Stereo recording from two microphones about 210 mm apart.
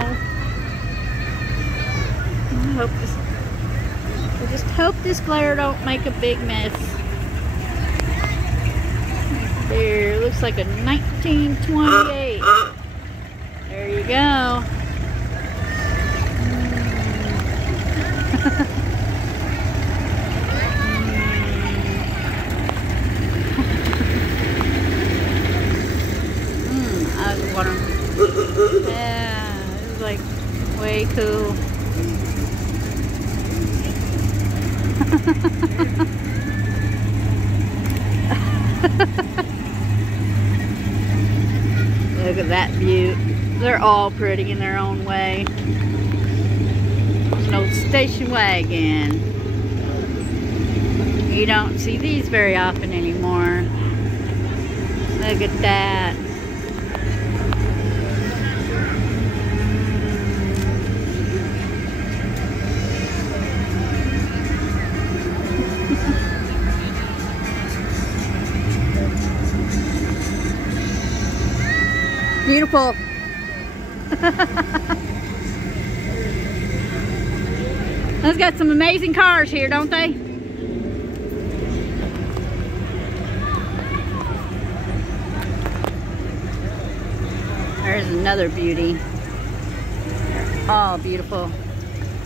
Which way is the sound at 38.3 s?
Centre (ahead or behind).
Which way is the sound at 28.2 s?
50° left (ahead or behind).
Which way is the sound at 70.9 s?
55° left (ahead or behind).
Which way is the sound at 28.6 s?
50° left (ahead or behind).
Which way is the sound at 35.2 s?
Centre (ahead or behind).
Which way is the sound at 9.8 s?
5° right (ahead or behind).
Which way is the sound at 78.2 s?
5° right (ahead or behind).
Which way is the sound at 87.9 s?
5° right (ahead or behind).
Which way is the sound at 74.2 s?
10° left (ahead or behind).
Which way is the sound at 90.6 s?
10° right (ahead or behind).